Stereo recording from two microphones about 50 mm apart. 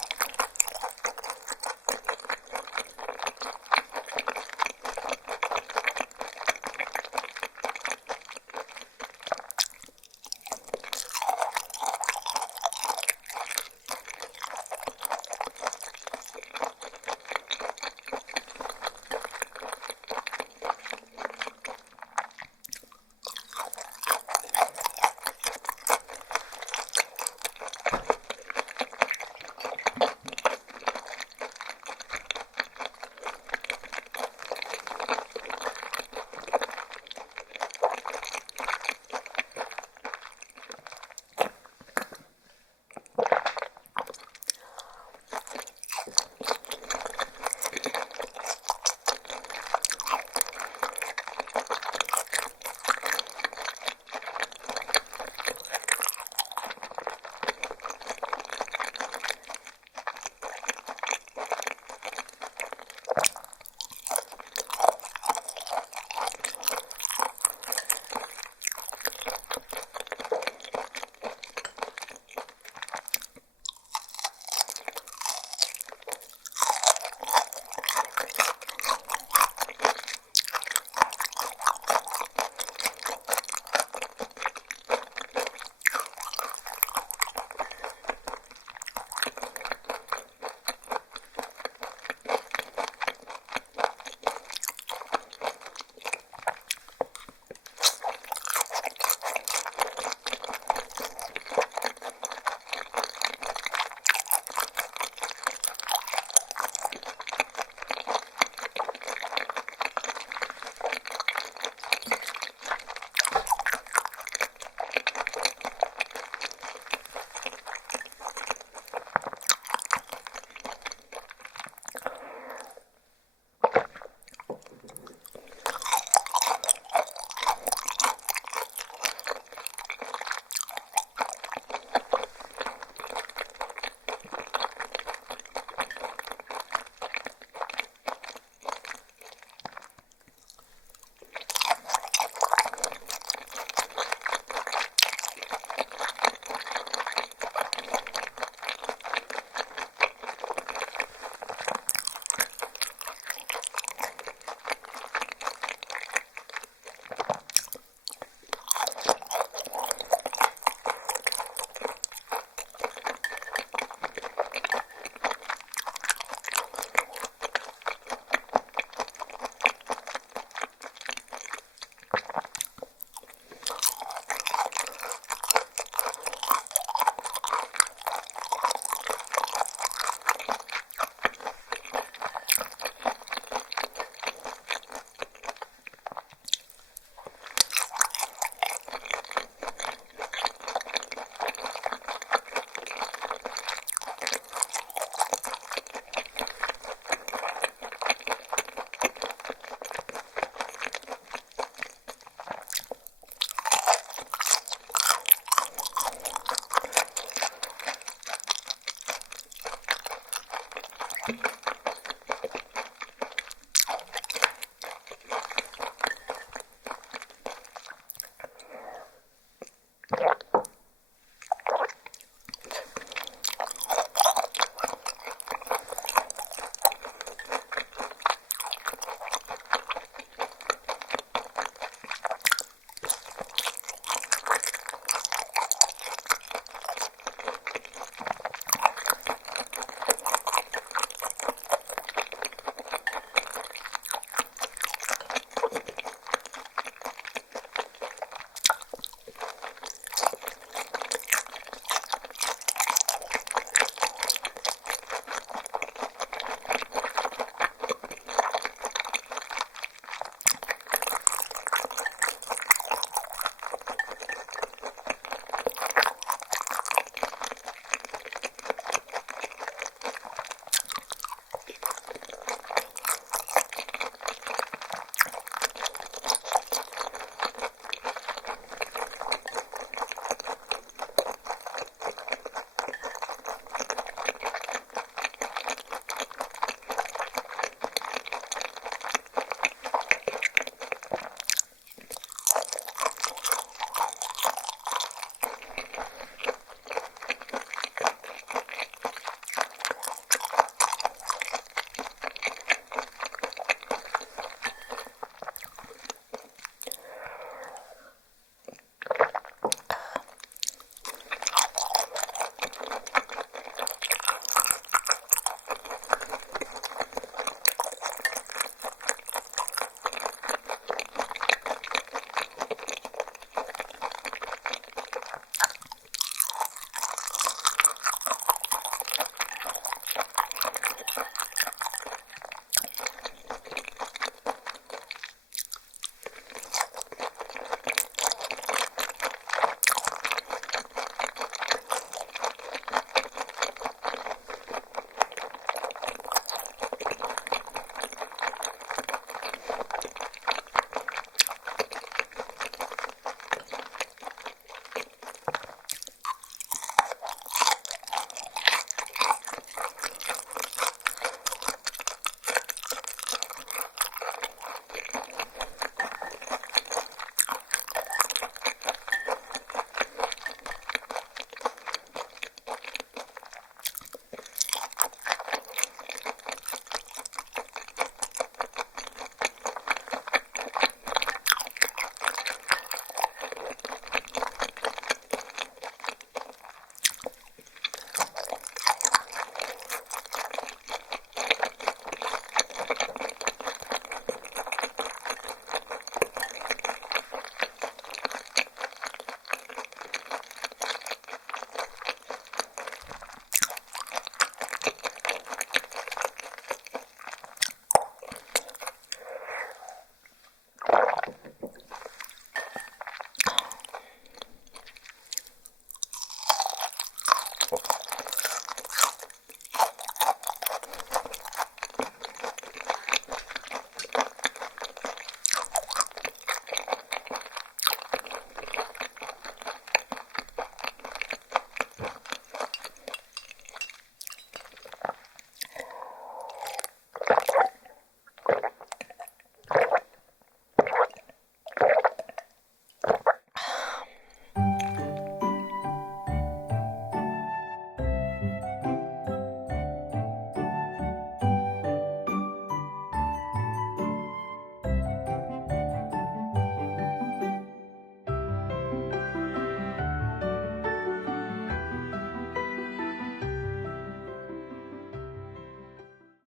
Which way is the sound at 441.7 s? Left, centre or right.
Right.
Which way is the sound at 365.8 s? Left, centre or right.
Right.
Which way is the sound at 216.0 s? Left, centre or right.
Right.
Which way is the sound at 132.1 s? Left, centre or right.
Right.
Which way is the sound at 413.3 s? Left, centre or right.
Centre.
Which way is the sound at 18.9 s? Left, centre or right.
Right.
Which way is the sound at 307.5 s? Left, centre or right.
Right.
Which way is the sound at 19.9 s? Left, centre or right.
Right.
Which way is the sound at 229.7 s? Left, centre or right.
Right.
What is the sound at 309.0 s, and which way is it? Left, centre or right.
Stomach rumble, centre.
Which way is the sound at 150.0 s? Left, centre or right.
Centre.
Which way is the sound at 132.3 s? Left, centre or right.
Right.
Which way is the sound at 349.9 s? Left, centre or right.
Centre.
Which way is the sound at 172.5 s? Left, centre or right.
Centre.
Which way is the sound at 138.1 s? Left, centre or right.
Centre.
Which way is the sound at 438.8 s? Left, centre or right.
Centre.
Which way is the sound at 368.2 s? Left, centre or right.
Right.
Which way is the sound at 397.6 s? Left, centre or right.
Centre.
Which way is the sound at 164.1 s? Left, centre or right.
Centre.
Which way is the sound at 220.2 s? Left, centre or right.
Centre.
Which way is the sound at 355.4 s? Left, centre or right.
Centre.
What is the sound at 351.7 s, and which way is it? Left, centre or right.
Crunch, centre.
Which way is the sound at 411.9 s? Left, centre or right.
Centre.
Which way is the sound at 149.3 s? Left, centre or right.
Centre.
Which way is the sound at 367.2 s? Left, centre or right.
Right.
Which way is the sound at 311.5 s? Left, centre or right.
Right.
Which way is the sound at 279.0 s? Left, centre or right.
Right.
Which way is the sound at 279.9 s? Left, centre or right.
Right.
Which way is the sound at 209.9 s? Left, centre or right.
Right.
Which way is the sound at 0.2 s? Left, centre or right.
Right.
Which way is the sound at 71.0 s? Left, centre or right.
Centre.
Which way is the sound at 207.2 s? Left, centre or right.
Right.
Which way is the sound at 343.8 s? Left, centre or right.
Centre.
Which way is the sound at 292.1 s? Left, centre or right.
Centre.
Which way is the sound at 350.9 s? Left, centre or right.
Centre.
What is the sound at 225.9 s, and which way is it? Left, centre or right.
Crunch, right.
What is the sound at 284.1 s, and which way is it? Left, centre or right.
Crunch, right.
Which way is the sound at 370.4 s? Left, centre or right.
Centre.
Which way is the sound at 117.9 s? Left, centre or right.
Right.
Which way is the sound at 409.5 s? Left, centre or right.
Right.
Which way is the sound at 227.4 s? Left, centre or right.
Right.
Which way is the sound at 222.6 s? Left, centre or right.
Right.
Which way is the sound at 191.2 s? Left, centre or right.
Right.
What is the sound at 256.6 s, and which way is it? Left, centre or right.
Chewing, right.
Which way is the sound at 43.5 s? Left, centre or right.
Centre.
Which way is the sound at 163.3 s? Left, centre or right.
Centre.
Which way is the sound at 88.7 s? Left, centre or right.
Right.